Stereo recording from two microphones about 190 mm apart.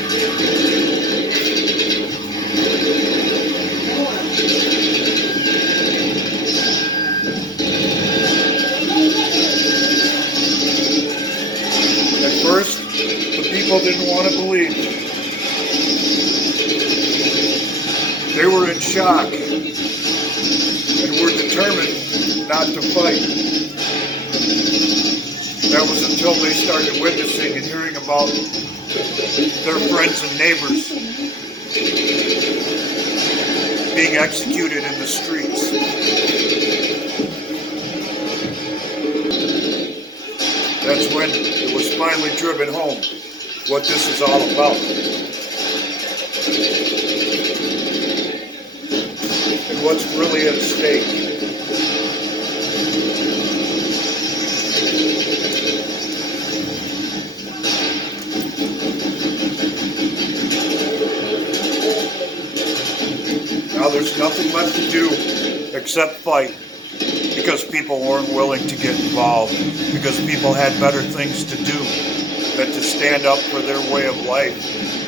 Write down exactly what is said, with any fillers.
Didn't want to believe. They were in shock and were determined not to fight. That was until they started witnessing and hearing about their friends and neighbors being executed in the streets. That's when it was finally driven home what this is all about. And what's really at stake. Now there's nothing left to do except fight, because people weren't willing to get involved, because people had better things to do than to stand up for their way of life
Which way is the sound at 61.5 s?
20° left (ahead or behind).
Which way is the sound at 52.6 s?
20° left (ahead or behind).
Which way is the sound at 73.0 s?
Centre (ahead or behind).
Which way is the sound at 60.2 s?
20° left (ahead or behind).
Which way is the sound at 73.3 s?
15° left (ahead or behind).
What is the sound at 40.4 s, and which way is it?
Speech, 20° left (ahead or behind).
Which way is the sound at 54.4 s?
20° left (ahead or behind).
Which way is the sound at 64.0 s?
20° left (ahead or behind).